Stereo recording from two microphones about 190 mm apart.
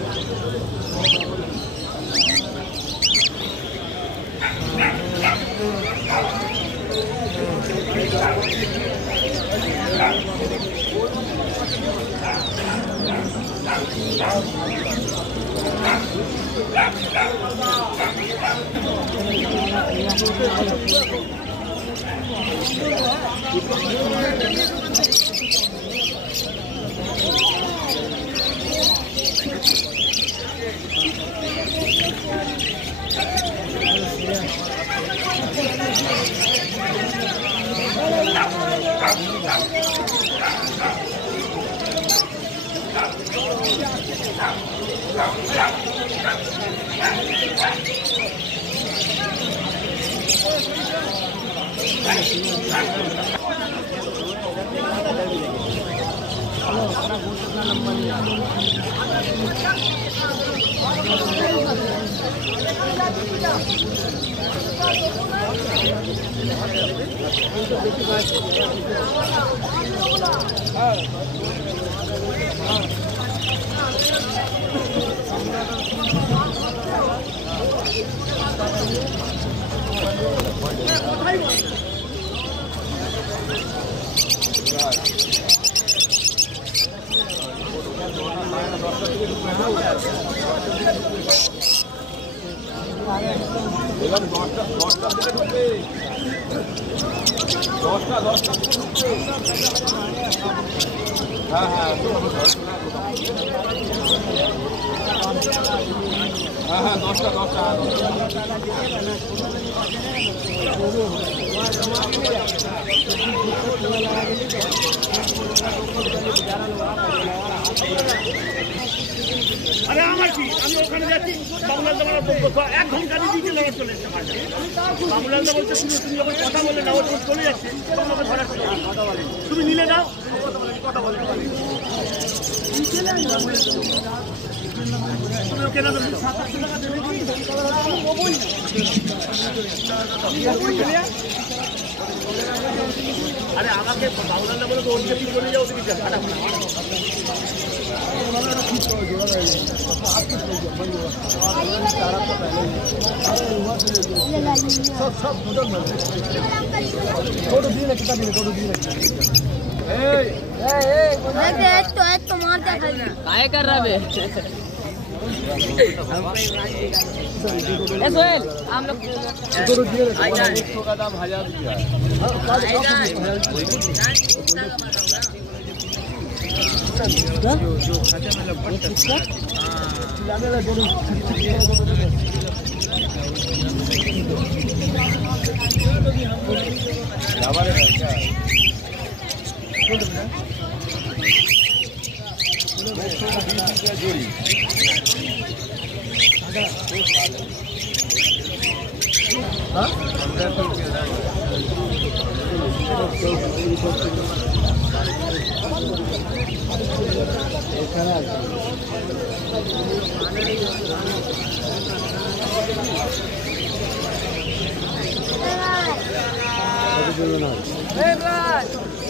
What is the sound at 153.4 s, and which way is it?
Mouse, 5° right (ahead or behind).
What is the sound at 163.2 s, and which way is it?
Speech, 30° left (ahead or behind).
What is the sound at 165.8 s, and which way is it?
Speech, 65° right (ahead or behind).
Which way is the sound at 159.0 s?
35° left (ahead or behind).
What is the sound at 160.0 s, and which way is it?
Speech, 15° left (ahead or behind).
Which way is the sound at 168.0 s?
30° left (ahead or behind).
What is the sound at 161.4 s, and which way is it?
Speech, 90° right.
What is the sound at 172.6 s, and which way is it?
Speech, 70° right (ahead or behind).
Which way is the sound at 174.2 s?
25° right (ahead or behind).